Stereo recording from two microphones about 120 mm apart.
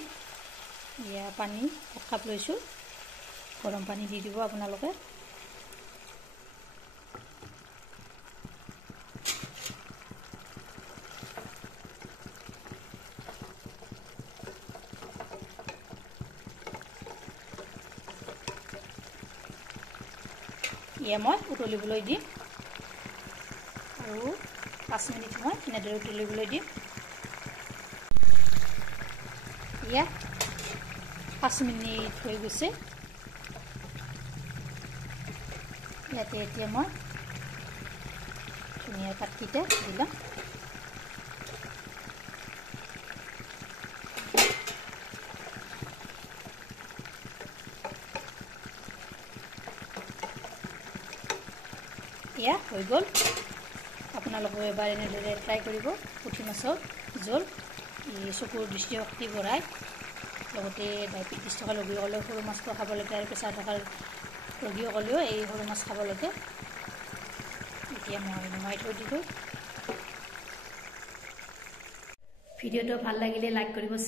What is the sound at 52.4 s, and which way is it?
Speech, 15° right (ahead or behind).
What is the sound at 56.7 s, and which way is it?
Speech, 15° right (ahead or behind).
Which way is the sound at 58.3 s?
15° right (ahead or behind).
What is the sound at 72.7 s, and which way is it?
A woman's voice, 15° left (ahead or behind).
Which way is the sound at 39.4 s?
25° right (ahead or behind).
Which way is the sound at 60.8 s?
15° right (ahead or behind).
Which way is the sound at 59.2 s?
5° right (ahead or behind).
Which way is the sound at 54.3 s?
15° right (ahead or behind).